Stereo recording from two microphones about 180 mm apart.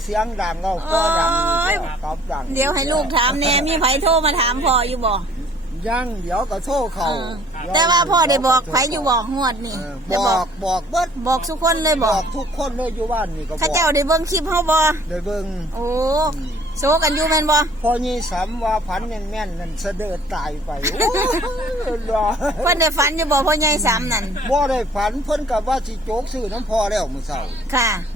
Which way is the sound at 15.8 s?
15° right (ahead or behind).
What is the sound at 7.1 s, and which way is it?
A man's voice, 25° right (ahead or behind).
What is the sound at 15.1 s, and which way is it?
Speech, centre (ahead or behind).